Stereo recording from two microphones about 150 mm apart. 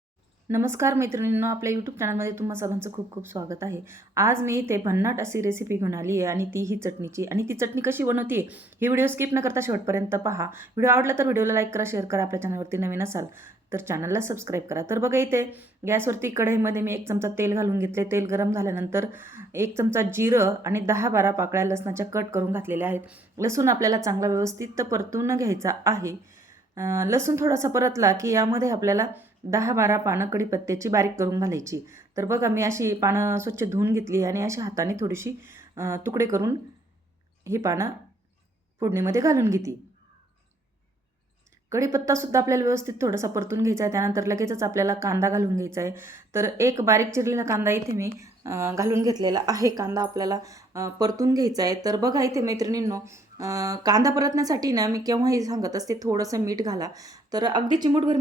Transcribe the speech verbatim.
नमस्कार मैत्रिणींनो, आपल्या यूट्यूब चॅनलमध्ये तुम्हा सर्वांचं खूप खूप स्वागत आहे। आज मी इथे भन्नाट अशी रेसिपी घेऊन आली आहे आणि ती ही चटणीची। आणि ती चटणी कशी बनवते ही व्हिडिओ स्किप न करता शेवटपर्यंत पहा। व्हिडिओ आवडला तर व्हिडिओला लाईक करा, शेअर करा। आपल्या चॅनलवरती नवीन असाल तर चॅनलला सबस्क्राइब करा। तर बघा, इथे गॅसवरती कढईमध्ये मी एक चमचा तेल घालून घेतले। तेल गरम झाल्यानंतर एक चमचा जिरं आणि दहा बारा पाकळ्या लसणाच्या कट करून घातलेल्या आहेत। लसूण आपल्याला चांगला व्यवस्थित परतून घ्यायचा आहे। लसूण थोडासा परतला की यामध्ये आपल्याला दहा बारा पानं कढीपत्त्याची बारीक करून घालायची। तर बघा, मी अशी पानं स्वच्छ धुवून घेतली आणि अशा हाताने थोडीशी तुकडे करून ही पानं फोडणीमध्ये घालून घेतली। कढीपत्ता सुद्धा आपल्याला व्यवस्थित थोडासा परतून घ्यायचा आहे। त्यानंतर लगेचच आपल्याला कांदा घालून घ्यायचा आहे। तर एक बारीक चिरलेला कांदा इथे मी घालून घेतलेला आहे। कांदा आपल्याला परतून घ्यायचा आहे। तर बघा, इथे मैत्रिणींनो, कांदा परतण्यासाठी ना मी केव्हाही सांगत असते थोडंसं मीठ घाला। तर अगदी चिमूटभर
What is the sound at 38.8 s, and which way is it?
A woman's voice, 20° right (ahead or behind).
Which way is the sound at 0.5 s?
20° right (ahead or behind).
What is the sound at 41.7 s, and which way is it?
A woman's voice, 20° right (ahead or behind).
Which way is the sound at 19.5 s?
15° right (ahead or behind).